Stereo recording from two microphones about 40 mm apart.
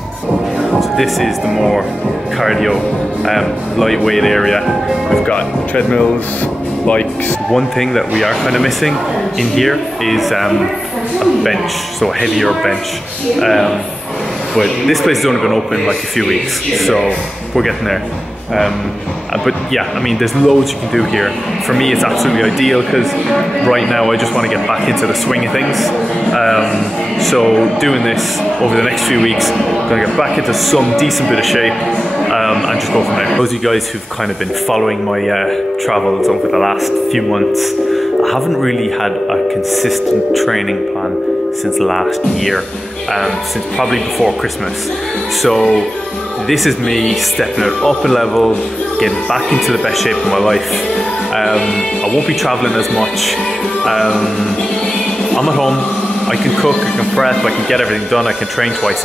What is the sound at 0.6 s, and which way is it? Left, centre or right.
Music, centre.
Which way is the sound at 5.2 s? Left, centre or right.
Left.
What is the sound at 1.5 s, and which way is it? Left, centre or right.
Speech, centre.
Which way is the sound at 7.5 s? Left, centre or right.
Centre.